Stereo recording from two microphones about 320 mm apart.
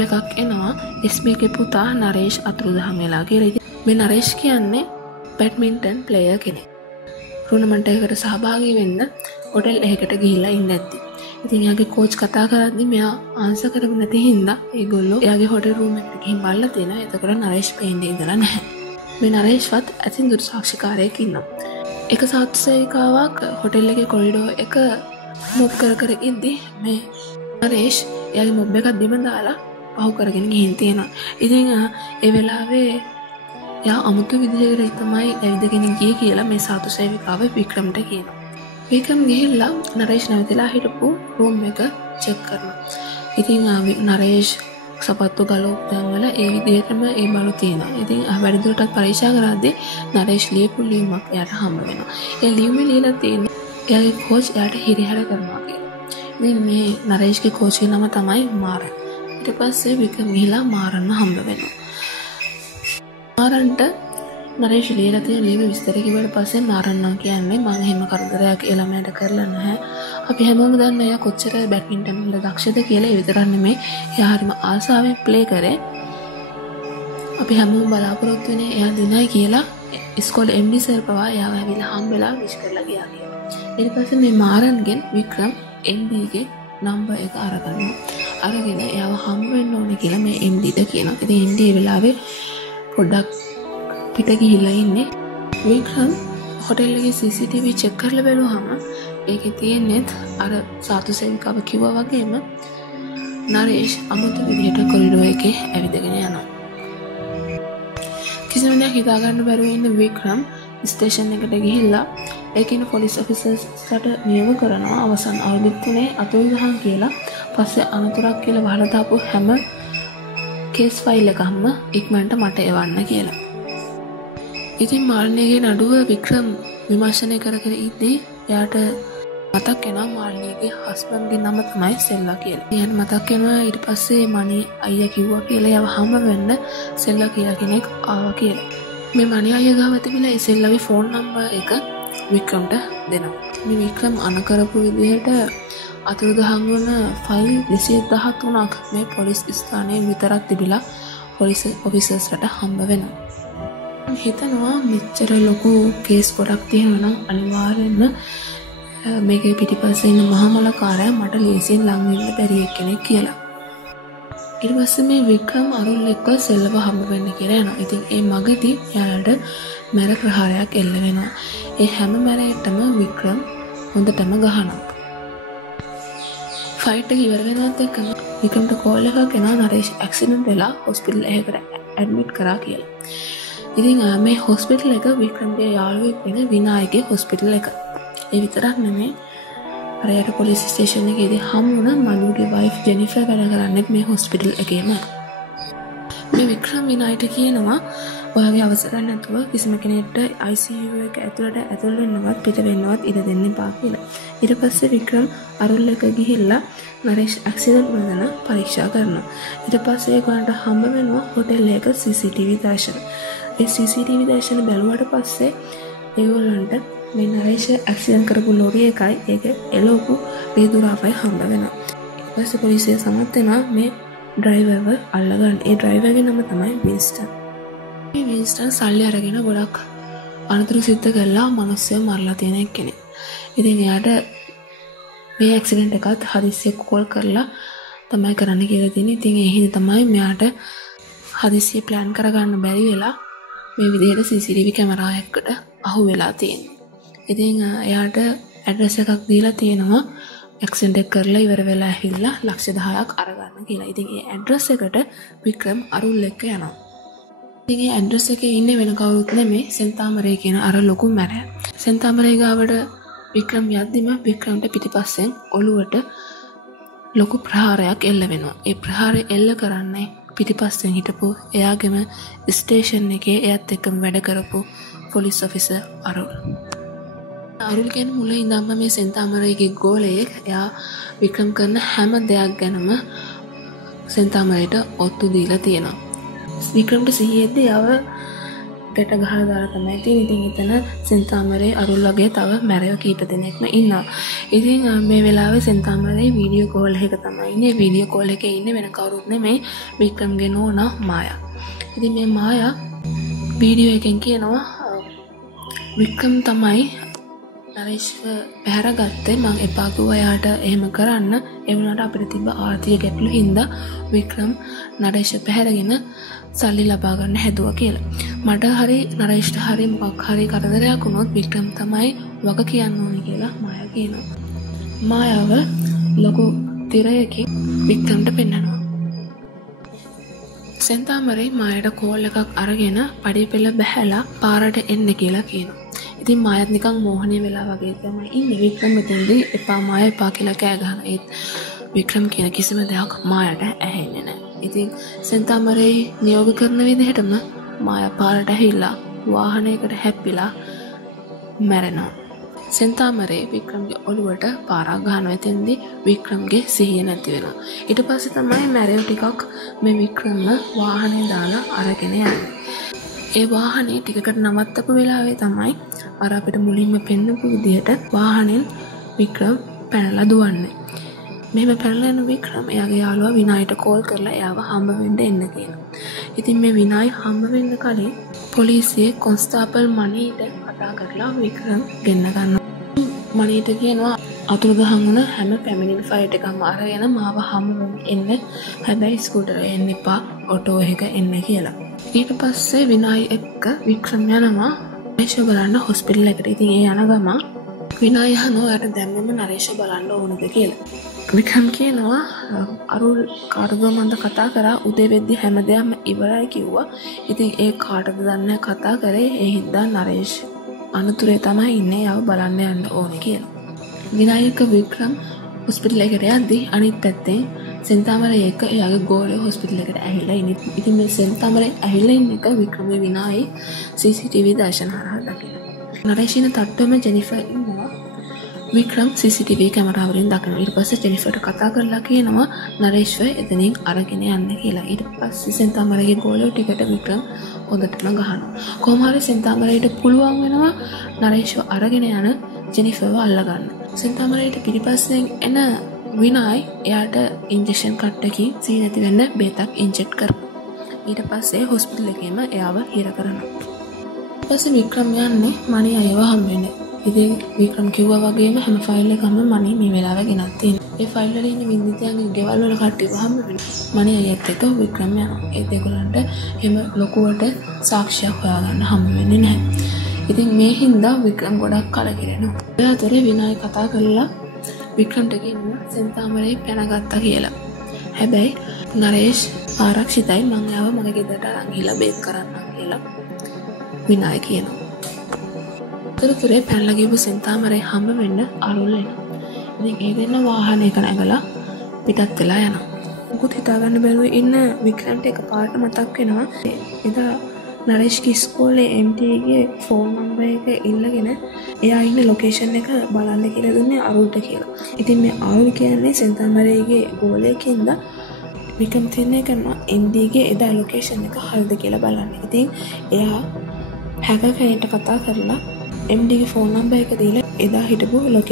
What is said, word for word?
එකක් එනවා S B ගේ පුතා නරේෂ් අතුරුදහන් වෙලා කියලා. මේ නරේෂ් කියන්නේ බැඩ්මින්ටන් ප්ලේයර් කෙනෙක්. ටූර්නමන්ට් එකකට සහභාගී වෙන්න හොටෙල් එකකට ගිහිල්ලා ඉන්න ඇත්ති. ඉතින් එයාගේ කෝච් කතා කරද්දි මෙයා ආන්සර් කරපු නැති හින්දා ඒගොල්ලෝ එයාගේ හොටෙල් රූම් එකට ගිහින් බලලා තියෙනවා. එතකොට නරේෂ් පේන්නේ ඉඳලා නැහැ. මේ නරේෂ්වත් අතින්දුර සාක්ෂිකාරයෙක් ඉන්නවා. එක සාත්සේවිකාවක් හොටෙල් එකේ කොරිඩෝ එක මොප් කර කර ඉද්දි මේ නරේෂ් එයාගේ මොබ් එකක් බිම දාලා පහු කරගෙන ගිහින් තියෙනවා. ඉතින් ඒ වෙලාවේ යා අමුතු විදිහකට තමයි ඇවිදගෙන ගියේ කියලා මේ සාතු සේවිකාව වික්‍රම්ට කියනවා. වික්‍රම් ගිහිල්ලා නරේෂ් නැවතිලා හිටපු රූම් එක චෙක් කරනවා. ඉතින් නරේෂ් සපත්තු ගලවපු තැන් වල ඒ විදිහටම ඒ බලු තියෙනවා. ඉතින් වැඩිදුරටත් පරීක්ෂා කරද්දී නරේෂ් ලියපු ලියුමක් එයාට හම්බ වෙනවා. ඒ ලියුමේ ලියලා තියෙන්නේ එයාගේ කෝච් එයාට හිරිහැර කරනවා කියලා. ඉතින් මේ නරේෂ්ගේ කෝච්ගේ නම තමයි මාරන්. ඊට පස්සේ වික්‍රම් ගිහිල්ලා මාරන්ව හම්බ වෙනවා. මාරන්ට නරේෂ් ලියලා තියෙන ලියුම විස්තර කිව්වට පස්සේ මාරන් නම් කියන්නේ මම එහෙම කරදරයක් ඒ ළමයට කරලා නැහැ. අපි හැමෝම දන්නවා එයා කොච්චර බැඩ්මින්ටන් වල දක්ෂද කියලා. ඒ විතරක් නෙමෙයි එයා හරිම ආසාවෙන් ප්ලේ කරේ. අපි හැමෝම බලාපොරොත්තු වෙන්නේ එයා දිනයි කියලා. ඉස්කෝලේ එම් ඩී සර් පවා එයාව ඇවිල්ලා හම්බෙලා විශ් කරලා ගියා කියලා. ඊට පස්සේ මේ මාරන්ගෙන් වික්‍රම් එම් ඩී ගේ නම්බර් එක අරගන්නවා. අරගෙන එයාව හම්බ වෙන්න ඕනේ කියලා මේ එම් ඩීට කියනවා. ඉතින් එම් ඩී ඒ වෙලාවේ පොඩ්ඩක් පිට ගිහිල්ලා ඉන්නේ. වික්‍රම් හොටෙල් එකේ සී සී ටී වී චෙක් කරලා බැලුවාම ඒකේ තියෙන්නේ අර සාතු සේවිකාව කිව්වා වගේම නරේෂ් අමුතු විදිහට කොරිඩෝ එකේ ඇවිදගෙන යනවා. කිසිම දෙයක් හිතා ගන්න බැරුව ඉන්න වික්‍රම් ස්ටේෂන් එකට ගිහිල්ලා ඒකින පොලිස් ඔෆිසර්ස්ට නියම කරනවා අවසන් අවුරුදු තුනේ අතුරුදහන් කියලා. පස්සේ අනතුරක් කියලා වහලා දාපු හැම කේස් ෆයිල් එකක්ම ඉක්මනට මට එවන්න කියලා. ඉතින් මාල්නීගේ නඩුව වික්‍රම් විමර්ශනය කර කර ඉද්දී එයාට මතක් වෙනවා මාල්නීගේ හස්බන්ඩ්ගේ නම තමයි සෙල්ලා කියලා. එයාට මතක් වෙනවා ඊට පස්සේ මණි අයියා කිව්වා කියලා එයාව හම්බ වෙන්න සෙල්ලා කියලා කෙනෙක් ආවා කියලා. මේ මණි අයියා ගාව තිබිලා ඒ සෙල්ලාගේ ෆෝන් නම්බර් එක වික්‍රම්ට දෙනවා. මේ වික්‍රම් අන කරපු විදිහට අතුරුදහන් වුණ ෆයිල් දෙසිය දහතුනක් මේ පොලිස් ස්ථානයේ විතරක් තිබිලා පොලිස් ඔෆිසර්ස්ලට හම්බ වෙනවා. හිතනවා මෙච්චර ලොකු කේස් ගොඩක් තියෙනවා නම් අනිවාර්යෙන්ම මේකේ පිටිපස්සේ ඉන්න මහමලකාරයා මට ලේසියෙන් ලං වෙන්න බැරි කෙනෙක් කියලා. ඊට පස්සේ මේ වික්‍රම් අරුල් එක්ක සෙල්ලව හම්බ වෙන්න කියලා යනවා. ඉතින් ඒ මගදී යාළට මැර ප්‍රහාරයක් එල්ල වෙනවා. ඒ හැම මැරේටම වික්‍රම් හොඳටම ගහනවා. ෆයිට් එක ඉවර වෙනවත් එක්කම වික්‍රම්ට කෝල් එකක් එනවා නරේෂ් ඇක්සිඩන්ට් වෙලා හොස්පිටල් එකකට ඇඩ්මිට් කරා කියලා. ඉතින් මේ හොස්පිටල් එක වික්‍රම්ගේ යාළුවෙක් වෙන විනායකගේ හොස්පිටල් එක. ඒ විතරක් නෙමෙයි අර යට පොලිස් ස්ටේෂන් එකේදී හමු වුණ මනුගේ වයිෆ් ජෙනිෆර් වැඩ කරන්නේ මේ හොස්පිටල් එකේම. මේ වික්‍රම් විනායට කියනවා ඔයාගේ අවසර නැතුව කිසිම කෙනෙක්ට ආයි සී යූ එක ඇතුළට ඇතුල් වෙන්නවත් පිට වෙන්නවත් ඉඩ දෙන්න එපා කියලා. ඊට පස්සේ වික්‍රම් අරුල් එක ගිහිල්ලා නරේෂ් ඇක්සිඩන්ට් වුණ පරීක්ෂා කරනවා. ඊට පස්සේ ඒකට හම්බ වෙනවා හොටෙල් එක සී සී ටී වී දර්ශන. ඒ සී සී ටී වී දර්ශන බැලුවට පස්සේ ඒගොල්ලන්ට මේ නරේෂ් ඇක්සිඩන්ට් කරපු ලොරි එකයි ඒක එළවපු වේදුරාවයි හම්බ වෙනවා. ඊට පස්සේ පොලිසිය සමත් වෙනවා මේ ඩ්‍රයිවර්ව අල්ලගන්න. ඒ ඩ්‍රයිවර්ගේ නම තමයි වින්ස්ටන්. මේ වින්ස්ටන් සල්ලි අරගෙන ගොඩක් අනතුරු සිද්ධ කරලා මිනිස්සු මරලා තියෙන කෙනෙක්. ඉතින් එයාට මේ ඇක්සිඩන්ට් එකත් හදිස්සියෙ කෝල් කරලා තමයි කරන්න කියලා තියෙන්නේ. ඉතින් ඒ හින්දා තමයි මෙයාට හදිස්සියෙ ප්ලෑන් කරගන්න බැරි වෙලා මේ විදිහට සී සී ටී වී කැමරා එකකට අහු වෙලා තියෙන්නේ. ඉතින් එයාට ඇඩ්‍රස් එකක් දීලා තියෙනවා ඇක්සිඩන්ට් එක කරලා ඉවර වෙලා ඇවිල්ලා ලක්ෂ දහයක් අරගන්න කියලා. ඉතින් ඒ ඇඩ්‍රස් එකට වික්‍රම් අරුල් එක්ක යනවා. ඉතින් ඒ ඇඩ්‍රස් එකේ ඉන්නේ වෙන කවුරුත් නෙමෙයි සෙන්තාමරේ කියන අර ලොකු මැරයා. සෙන්තාමරේ ගාවට වික්‍රම් යද්දිම වික්‍රම්ට පිටිපස්සෙන් ඔළුවට ලොකු ප්‍රහාරයක් එල්ල වෙනවා. ඒ ප්‍රහාරය එල්ල කරන්නේ පිටිපස්සෙන් හිටපු එයාගේම ස්ටේෂන් එකේ එයත් එක්කම වැඩ කරපු පොලිස් ඔෆිසර් අරුල්. අරුල් කියන්නේ මුලින් ඉඳන්ම මේ සෙන්තාමරේගේ ගෝලයෙක්. එයා වික්‍රම් කරන හැම දෙයක් ගැනම සෙන්තාමරේට ඔත්තු දීලා තියෙනවා. වික්‍රම්ට සිහියෙද්දී යව ගැට ගහලා දාලා තමයි තියෙන්නේ. ඉතින් එතන සෙන්තාමරේ අරුල් වගේ තව මැරයෝ කීප දෙනෙක්ම ඉන්නවා. ඉතින් මේ වෙලාවේ සෙන්තාමරේ වීඩියෝ කෝල් එක තමයි ඉන්නේ. වීඩියෝ කෝල් එකේ ඉන්නේ වෙන කවුරුත් නෙමෙයි වික්‍රම්ගේ නෝනා මායා. ඉතින් මේ මායා වීඩියෝ එකෙන් කියනවා වික්‍රම් තමයි නරේෂ්ව පැහැරගත්තේ. මං එපා කිව්වා එයාට එහෙම කරන්න. ඒ වුණාට අපිට තිබ්බ ආර්ථික ගැටලු හින්දා වික්‍රම් නරේෂ්ව පැහැරගෙන සල්ලි ලබා ගන්න හැදුවා කියලා. මට හරි නරේෂ්ට හරි මොකක් හරි කරදරයක් වුණොත් වික්‍රම් තමයි වග කියන්න ඕනේ කියලා මායා කියනවා. මායාව ලොකු තිරයකින් වික්‍රම්ට පෙන්නනවා. සෙන්තාමරේ මායාට කෝල් එකක් අරගෙන පඩි පෙළ බැහැලා පාරට එන්න කියලා කියනවා. ඉතින් මායත් නිකන් මෝහණය වෙලා වගේ තමයි ඉන්නේ. වික්‍රම් මෙතෙන්දී එපා මායා එපා කියලා කෑ ගහන. ඒත් වික්‍රම් කියන කිසිම දෙයක් මායාට ඇහෙන්නේ නැහැ. ඉතින් සෙන්තාමරේ නියෝග කරන විදිහටම මායා පාරට ඇහිලා වාහනයකට හැප්පිලා මැරෙනවා. සෙන්තාමරේ වික්‍රම්ගේ ඔළුවට පාරක් ගහනවා. එතෙන්දී වික්‍රම්ගේ සිහිය නැති වෙනවා. ඊට පස්සේ තමයි මැරයෝ ටිකක් මේ වික්‍රම්ව වාහනේ දාලා අරගෙන යන්නේ. ඒ වාහනේ ටිකකට නවත්තපු වෙලාවේ තමයි අර අපිට මුලින්ම පෙන්නපු විදිහට වාහනෙන් වික්‍රම් පැනලා දුවන්නේ. මෙහෙම පැනලා යන වික්‍රම් එයාගේ යාළුවා විනායට කෝල් කරලා එයාව හම්බ වෙන්න එන්න කියනවා. ඉතින් මේ විනායි හම්බ වෙන්න කලින් පොලිසියේ කොන්ස්ටාපල් මනීට කතා කරලා වික්‍රම් ගෙන්න ගන්නවා. මනීට කියනවා අතුරුදහන් වුණ හැම පැමිණිලි ෆයිල් එකක්ම අරගෙන මාව හම්බ වෙන්න එන්න. හැබැයි ස්කූටරේ එන්න එපා ඔටෝ එක එන්න කියලා. ඊට පස්සේ විනායි එක්ක වික්‍රම් යනවා නරේෂ බලන්න හොස්පිටල් එකට. ඉතින් ඒ යන ගමන් විනායි අහනවා එයාට දැම්මම නරේෂ බලන්න ඕනද කියලා. වික්‍රම් කියනවා අරුල් කාටද මන්ද කතා කරා උදේ වෙද්දි හැමදේම ඉවරයි කිව්වා. ඉතින් ඒ කාටද දන්නේ කතා කරේ. ඒ හින්දා නරේෂ් අනතුරේ තමයි ඉන්නේ. යව බලන්න යන්න ඕනේ කියලා. විනායක වික්‍රම් හොස්පිටල් එකට යද්දී අනිත් පැත්තෙන් සෙන්තාමරේ එක එයාගේ ගෝලය හොස්පිටල් එකට ඇහිලා ඉන්නේ. ඉතින් මේ සෙන්තාමරේ ඇහිලා ඉන්න එක වික්‍රමේ විනායි සී සී ටී වී දර්ශන හරහා දකිනවා. නරේෂින තට්ටුවේම ජෙනිෆර් ඉන්නවා. වික්‍රම් සී සී ටී වී කැමරාවලින් දකිනවා. ඊට පස්සේ ජෙනිෆර්ට කතා කරලා කියනවා නරේෂ්ව එතනින් අරගෙන යන්න කියලා. ඊට පස්සේ සෙන්තාමරේගේ ගෝලය ටිකට වික්‍රම් හොඳටම ගහනවා. කොහොම හරි සෙන්තාමරේට පුළුවන් වෙනවා නරේෂ්ව අරගෙන යන ජෙනිෆර්ව අල්ලගන්න. සෙන්තාමරේට පිටිපස්සෙන් එන විනායි එයාට ඉන්ජෙක්ෂන් කට්ටකින් සී නැති වෙන්න බේතක් ඉන්ජෙක්ට් කරනවා. ඊට පස්සේ හොස්පිටල් එකේම එයාව හිර කරනවා. ඊට පස්සේ වික්‍රම් යන්නේ මණි අයව හම් වෙන්න. ඉතින් වික්‍රම් කිව්වා වගේම හැම ෆයිල් එකක්ම මණි මේ වෙලාවේ ගෙනත් තියෙනවා. ඒ ෆයිල් වල ඉන්න වින්දිතයන්ගේ ගෙවල් වල කට්ටියව හම් වෙනවා. මණි අයත් එක්ක වික්‍රම් යනවා. ඒ දෙකලන්ට එහෙම ලොකුවට සාක්ෂියක් හොයාගන්න හම් වෙන්නේ නැහැ. ඉතින් මේ හින්දා වික්‍රම් ගොඩක් කලකිරෙනවා. ඒ අතරේ විනායි කතා කරලා වික්‍රම්ට කියනවා සෙන්තාමරේ පැනගත්තා කියලා. හැබැයි නරේෂ් ආරක්ෂිතයි මං ආව මගේ ගෙදරට අරන් ගිහලා බේත් කරන්නම් කියලා විනායි කියනවා. අතරතුරේ පැනලා ගිහපු සෙන්තාමරේ හම්බ වෙන්න අරුල් එනවා. ඉතින් ඒ දෙන්න වාහනයක නැගලා පිටත් වෙලා යනවා. මොකුත් හිතාගන්න බැරුව ඉන්න වික්‍රම්ට එකපාරට මතක් වෙනවා එදා නරේෂ්ගේ ඉස්කෝලේ එම් ටී ගේ ෆෝන් නම්බර් එක ඉල්ලගෙන එයා ඉන්න ලොකේෂන් එක බලන්න කියලා දුන්නේ අරුල්ට කියලා. ඉතින් මේ අරුල් කියන්නේ සෙන්තාමරේගේ ගෝලයකින්ද වික්‍රම් තියන්නේ කරනවා එම් ඩී ගේ එදා ලොකේෂන් එක හරිද කියලා බලන්න. ඉතින් එයා හැකර් කෙනෙක්ට කතා කරලා එම් ඩී ගේ ෆෝන් නම්බර් එක දීලා එදා හිටපු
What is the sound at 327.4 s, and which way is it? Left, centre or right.
Music, left.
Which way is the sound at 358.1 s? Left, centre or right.
Left.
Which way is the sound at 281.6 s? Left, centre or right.
Left.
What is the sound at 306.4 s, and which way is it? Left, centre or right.
A woman's voice, left.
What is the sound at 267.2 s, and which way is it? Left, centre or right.
A woman's voice, left.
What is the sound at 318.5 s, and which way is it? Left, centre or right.
A woman's voice, left.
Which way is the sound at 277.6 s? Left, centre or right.
Left.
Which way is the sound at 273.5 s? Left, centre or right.
Left.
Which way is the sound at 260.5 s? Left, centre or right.
Left.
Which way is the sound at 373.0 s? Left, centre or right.
Left.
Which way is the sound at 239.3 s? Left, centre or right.
Left.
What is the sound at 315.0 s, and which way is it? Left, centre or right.
A woman's voice, left.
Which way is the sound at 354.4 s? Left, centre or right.
Left.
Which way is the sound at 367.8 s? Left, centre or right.
Left.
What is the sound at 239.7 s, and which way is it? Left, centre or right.
Speech, left.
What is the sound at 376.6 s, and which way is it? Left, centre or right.
A woman's voice, left.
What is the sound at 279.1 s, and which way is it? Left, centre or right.
A woman's voice, left.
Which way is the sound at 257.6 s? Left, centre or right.
Left.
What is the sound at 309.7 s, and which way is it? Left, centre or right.
A woman's voice, left.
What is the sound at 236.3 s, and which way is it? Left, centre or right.
Speech, left.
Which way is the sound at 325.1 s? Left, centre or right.
Left.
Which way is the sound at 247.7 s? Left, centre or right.
Left.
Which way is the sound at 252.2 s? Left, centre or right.
Left.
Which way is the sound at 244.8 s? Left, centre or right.
Left.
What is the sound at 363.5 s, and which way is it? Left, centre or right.
A woman's voice, left.